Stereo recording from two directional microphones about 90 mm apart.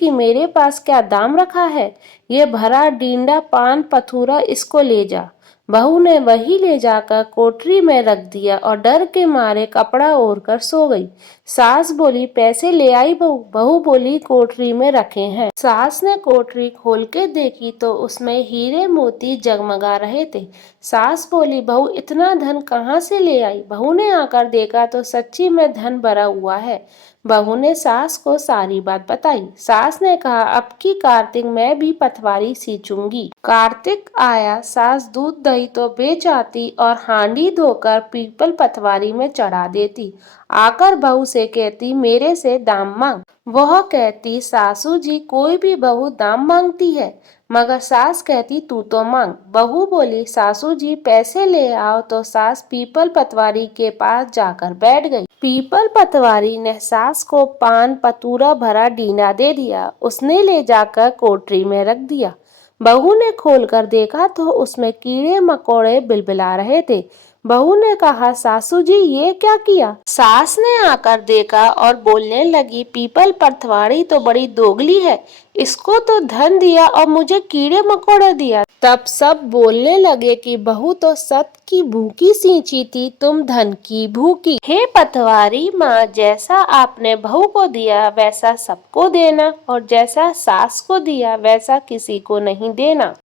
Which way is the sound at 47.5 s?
40° left (ahead or behind).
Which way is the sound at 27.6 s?
40° left (ahead or behind).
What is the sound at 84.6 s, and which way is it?
Speech, 20° left (ahead or behind).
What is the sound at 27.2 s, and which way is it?
A woman's voice, 25° left (ahead or behind).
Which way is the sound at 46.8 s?
45° left (ahead or behind).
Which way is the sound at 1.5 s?
55° left (ahead or behind).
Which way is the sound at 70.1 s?
30° left (ahead or behind).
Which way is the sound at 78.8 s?
55° left (ahead or behind).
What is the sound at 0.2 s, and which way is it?
Speech, 45° left (ahead or behind).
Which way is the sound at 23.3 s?
35° left (ahead or behind).